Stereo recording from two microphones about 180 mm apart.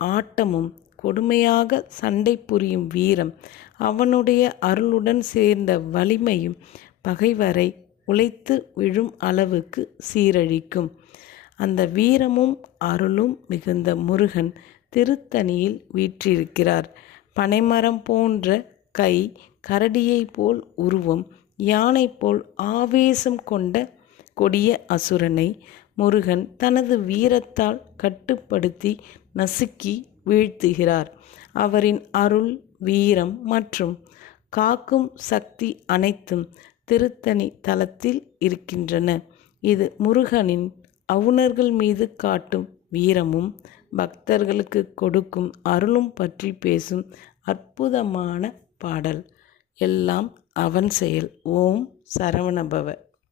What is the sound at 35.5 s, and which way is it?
A woman's voice, 50° left (ahead or behind).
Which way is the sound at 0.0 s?
50° left (ahead or behind).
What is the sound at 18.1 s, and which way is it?
Speech, 40° left (ahead or behind).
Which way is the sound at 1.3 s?
55° left (ahead or behind).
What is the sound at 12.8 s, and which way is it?
Speech, 50° left (ahead or behind).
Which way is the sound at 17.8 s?
55° left (ahead or behind).